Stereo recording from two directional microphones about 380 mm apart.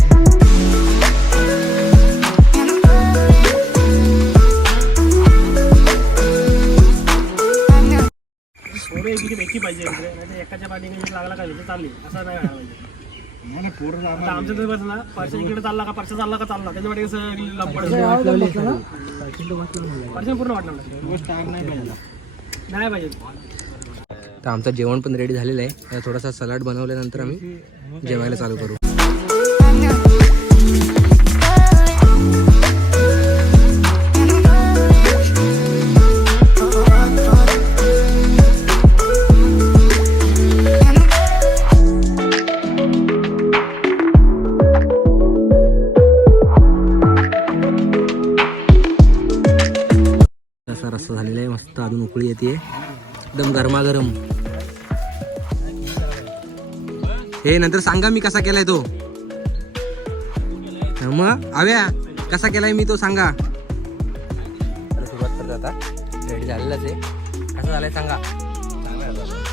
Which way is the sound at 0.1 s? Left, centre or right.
Centre.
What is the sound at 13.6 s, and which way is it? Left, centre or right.
Speech, left.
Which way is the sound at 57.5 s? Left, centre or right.
Centre.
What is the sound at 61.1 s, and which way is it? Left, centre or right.
Speech, centre.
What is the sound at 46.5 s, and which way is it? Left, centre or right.
Music, centre.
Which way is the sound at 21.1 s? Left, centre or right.
Left.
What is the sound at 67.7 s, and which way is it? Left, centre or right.
Speech, centre.